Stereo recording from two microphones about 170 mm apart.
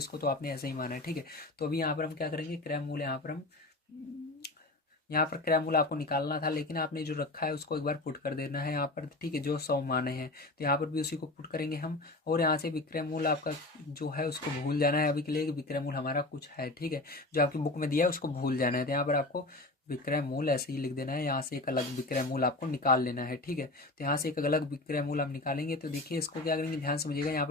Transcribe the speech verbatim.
इसको तो आपने ऐसे ही माना है, ठीक है। तो अभी यहाँ पर हम क्या करेंगे, क्रय मूल्य यहाँ पर हम यहाँ पर क्रय मूल्य आपको निकालना था, लेकिन आपने जो रखा है उसको एक बार पुट कर देना है यहाँ पर, ठीक है, जो सौ माने हैं तो यहाँ पर भी उसी को पुट करेंगे हम। और यहाँ से विक्रय मूल्य आपका जो है उसको भूल जाना है अभी के लिए, विक्रय मूल्य हमारा कुछ है, ठीक है, जो आपकी बुक में दिया है उसको भूल जाना है। तो यहाँ पर आपको विक्रय मूल्य ऐसे ही लिख देना है, यहाँ से एक अलग विक्रय मूल्य आपको निकाल लेना है, ठीक है। तो यहाँ से एक अलग विक्रय मूल्य हम निकालेंगे। तो देखिए इसको क्या करेंगे, ध्यान समझिएगा, यहाँ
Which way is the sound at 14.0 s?
60° left (ahead or behind).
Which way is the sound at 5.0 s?
60° left (ahead or behind).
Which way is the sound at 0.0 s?
65° left (ahead or behind).